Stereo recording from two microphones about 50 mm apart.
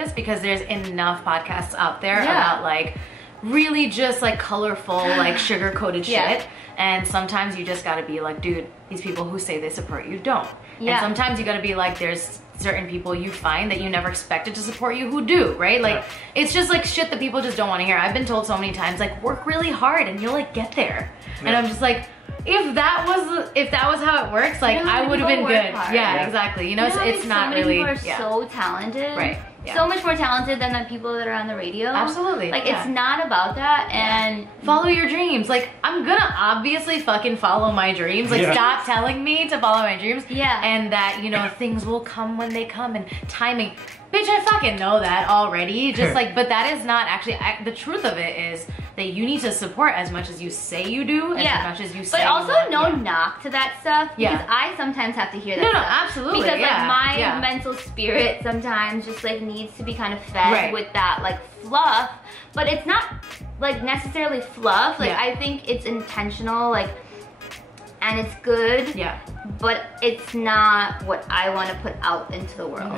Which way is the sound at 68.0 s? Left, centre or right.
Left.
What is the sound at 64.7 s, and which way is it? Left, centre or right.
A woman's voice, centre.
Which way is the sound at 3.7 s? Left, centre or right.
Right.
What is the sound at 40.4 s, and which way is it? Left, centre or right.
A woman's voice, left.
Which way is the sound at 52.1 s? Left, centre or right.
Left.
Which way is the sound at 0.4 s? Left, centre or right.
Right.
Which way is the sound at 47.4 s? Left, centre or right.
Centre.